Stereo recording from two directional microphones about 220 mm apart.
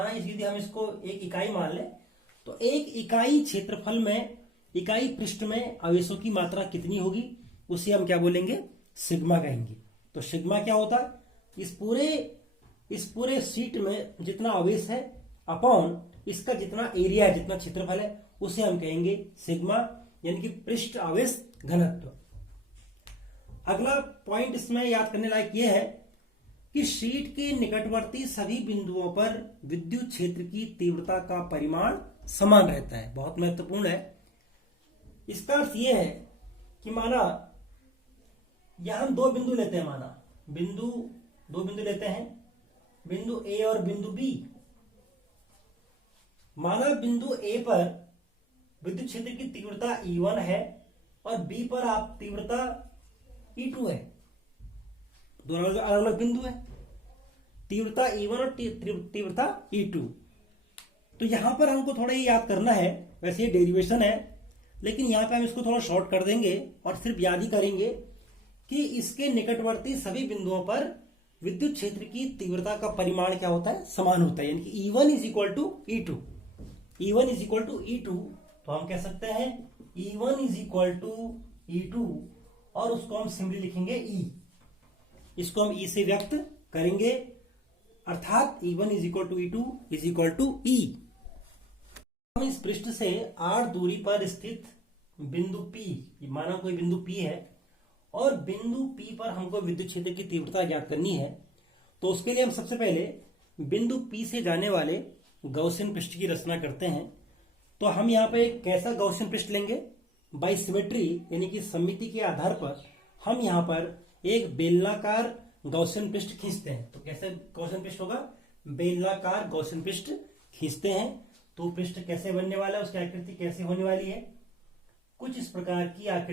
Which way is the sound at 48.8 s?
Centre (ahead or behind).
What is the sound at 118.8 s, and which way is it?
Speech, 35° left (ahead or behind).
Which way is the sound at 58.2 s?
5° left (ahead or behind).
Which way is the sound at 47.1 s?
15° left (ahead or behind).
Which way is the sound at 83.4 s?
5° right (ahead or behind).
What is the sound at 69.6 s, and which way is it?
Speech, 20° left (ahead or behind).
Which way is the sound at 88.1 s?
40° left (ahead or behind).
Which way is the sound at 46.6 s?
30° left (ahead or behind).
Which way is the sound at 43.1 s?
10° right (ahead or behind).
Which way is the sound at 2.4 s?
30° left (ahead or behind).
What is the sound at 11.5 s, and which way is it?
Speech, 15° left (ahead or behind).